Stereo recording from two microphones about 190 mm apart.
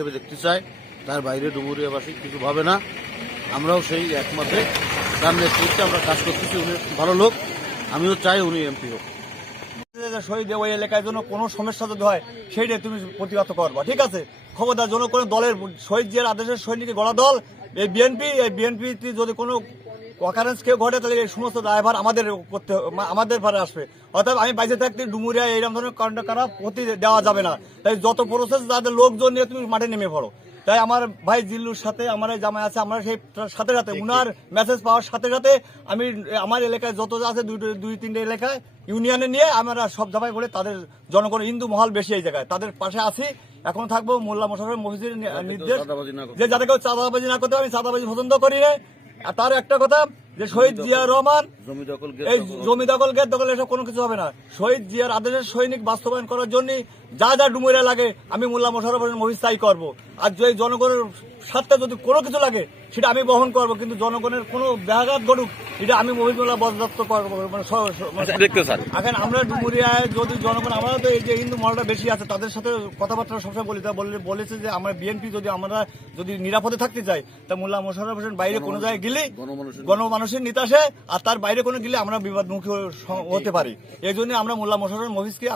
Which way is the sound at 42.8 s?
25° right (ahead or behind).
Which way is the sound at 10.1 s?
30° right (ahead or behind).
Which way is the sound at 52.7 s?
30° right (ahead or behind).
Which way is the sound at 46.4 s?
30° right (ahead or behind).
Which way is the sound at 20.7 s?
30° right (ahead or behind).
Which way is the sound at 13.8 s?
30° right (ahead or behind).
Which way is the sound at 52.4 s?
10° right (ahead or behind).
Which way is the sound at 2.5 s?
5° right (ahead or behind).